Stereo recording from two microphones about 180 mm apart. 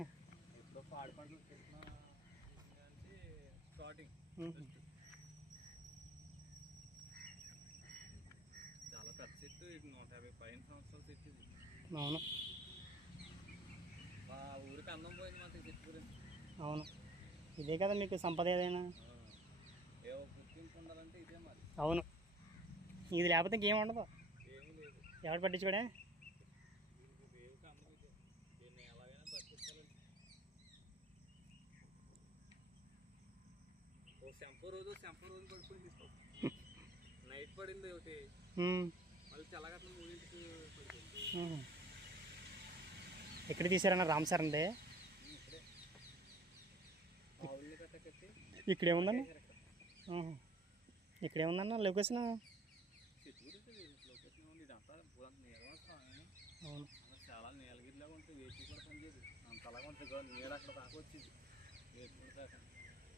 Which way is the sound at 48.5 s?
25° right (ahead or behind).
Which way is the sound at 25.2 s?
30° right (ahead or behind).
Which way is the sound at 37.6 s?
30° right (ahead or behind).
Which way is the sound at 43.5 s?
20° right (ahead or behind).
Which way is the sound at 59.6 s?
15° left (ahead or behind).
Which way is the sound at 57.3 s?
40° left (ahead or behind).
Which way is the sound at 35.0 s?
60° right (ahead or behind).